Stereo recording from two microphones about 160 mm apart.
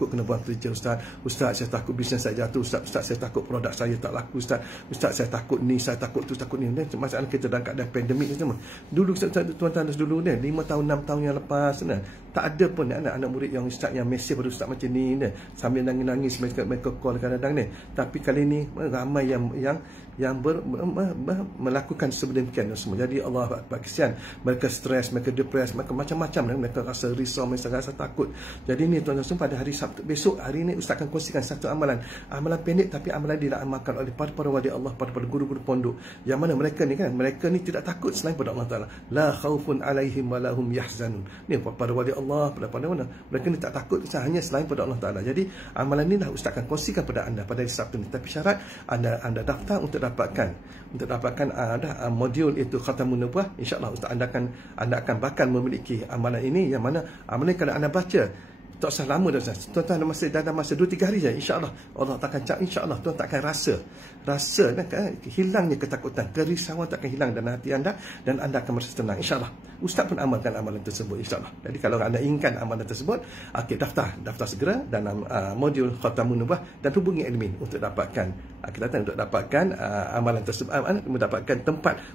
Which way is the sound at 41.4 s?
15° right (ahead or behind).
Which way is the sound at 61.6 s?
15° right (ahead or behind).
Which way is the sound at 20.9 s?
15° right (ahead or behind).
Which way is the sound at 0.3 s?
15° right (ahead or behind).